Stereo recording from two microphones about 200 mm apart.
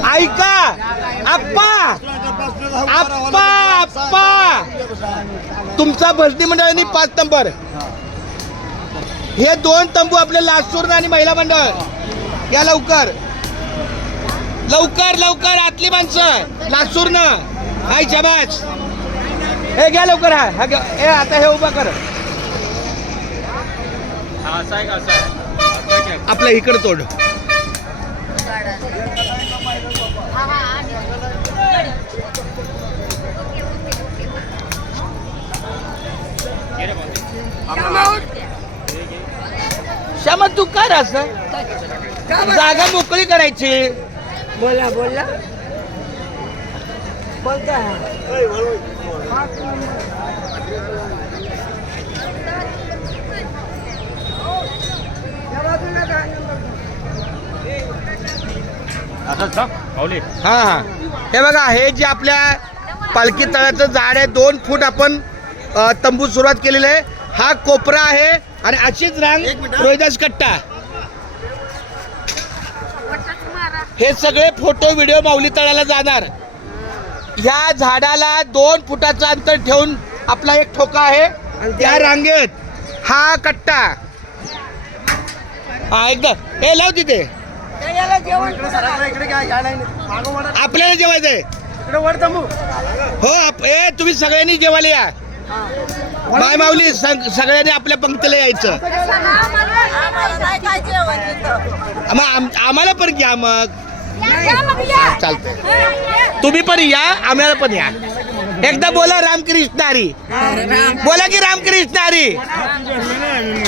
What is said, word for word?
ऐका आप्पा आप्पा आप्पा तुमचा भरती मंडळाने पाच नंबर, हे दोन तंबू आपले लासूर आणि महिला मंडळ. या लवकर लवकर लवकर आतली माणसं लासूरनं. हाय शाबास, हे घ्या लवकर. हा हा हे आता हे उभा कर. आपलं इकडे तोड. श्यामा तू काय राहस, जागा मोकळी करायची. बोला बोला बोलता हा हा हे बघा, हे जे आपल्या पालखी तळाचं झाड आहे, दोन फूट आपण तंबू सुरुवात केलेली आहे. हा कोपरा आहे आणि अशीच रांग रोहिदास कट्टा. हे सगळे फोटो व्हिडिओ माऊली तळ्याला जाणार. या झाडाला दोन फुटाचं अंतर ठेवून आपला एक ठोका आहे आणि त्या रांगेत हा कट्टा. हा एकदम हे लाव तिथे. आपल्याला जेवायचंय हो. ए तुम्ही सगळ्यांनी जेवायला या. बाय माऊली सगळ्यांनी आपल्या पंक्तीला यायचं. मग आम्हाला पण घ्या. मग चालतंय, तुम्ही पण या, आम्हाला पण या. एकदा बोला रामकृष्ण हरी. बोला की रामकृष्ण हरी.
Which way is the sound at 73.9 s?
30° left (ahead or behind).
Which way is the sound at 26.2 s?
55° left (ahead or behind).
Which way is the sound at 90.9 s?
35° left (ahead or behind).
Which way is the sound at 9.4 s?
20° left (ahead or behind).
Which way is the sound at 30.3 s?
15° left (ahead or behind).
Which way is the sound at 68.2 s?
25° left (ahead or behind).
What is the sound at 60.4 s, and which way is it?
A man's voice, 25° left (ahead or behind).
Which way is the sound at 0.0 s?
15° left (ahead or behind).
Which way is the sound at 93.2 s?
35° left (ahead or behind).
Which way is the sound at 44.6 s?
35° right (ahead or behind).